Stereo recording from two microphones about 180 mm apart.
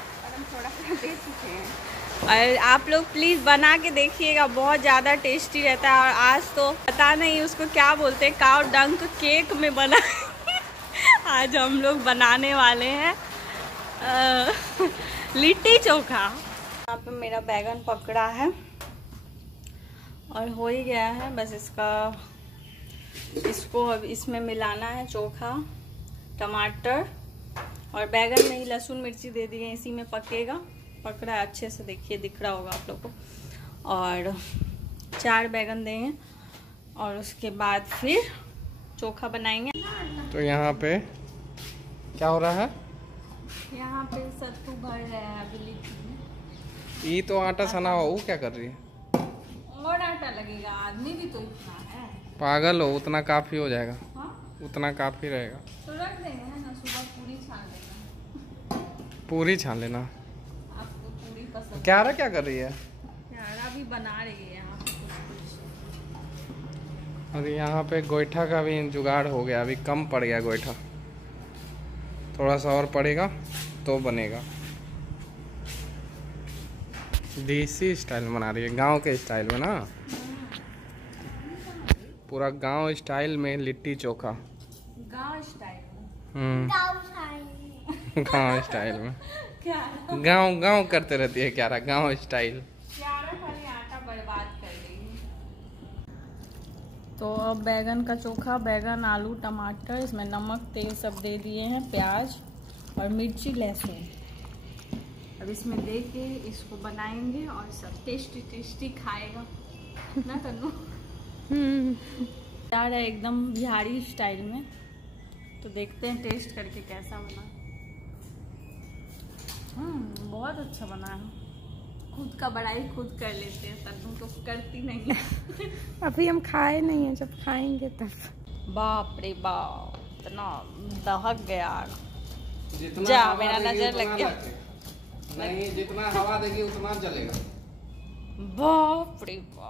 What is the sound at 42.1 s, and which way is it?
Speech, 5° left (ahead or behind).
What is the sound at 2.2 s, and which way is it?
A woman's voice, centre (ahead or behind).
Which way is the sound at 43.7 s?
20° right (ahead or behind).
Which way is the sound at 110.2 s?
Centre (ahead or behind).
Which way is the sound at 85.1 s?
15° right (ahead or behind).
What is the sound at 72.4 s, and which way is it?
Speech, centre (ahead or behind).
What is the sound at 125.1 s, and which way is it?
A woman's voice, 20° right (ahead or behind).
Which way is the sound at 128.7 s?
Centre (ahead or behind).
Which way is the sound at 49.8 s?
35° right (ahead or behind).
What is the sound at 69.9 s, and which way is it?
Speech, centre (ahead or behind).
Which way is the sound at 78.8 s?
10° left (ahead or behind).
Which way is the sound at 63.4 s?
55° right (ahead or behind).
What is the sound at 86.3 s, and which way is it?
Speech, 5° right (ahead or behind).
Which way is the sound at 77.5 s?
Centre (ahead or behind).